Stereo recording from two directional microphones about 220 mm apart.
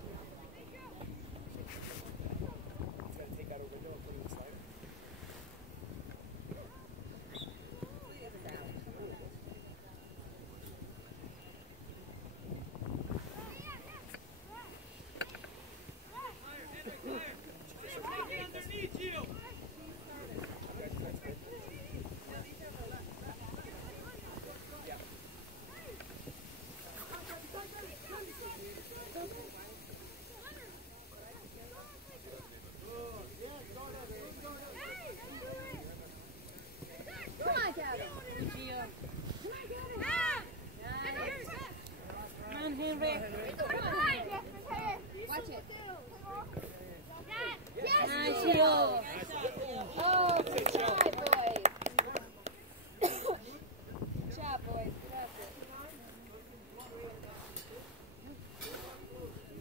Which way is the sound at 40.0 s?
5° left (ahead or behind).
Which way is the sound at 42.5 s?
50° right (ahead or behind).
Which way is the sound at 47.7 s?
45° right (ahead or behind).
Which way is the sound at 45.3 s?
45° right (ahead or behind).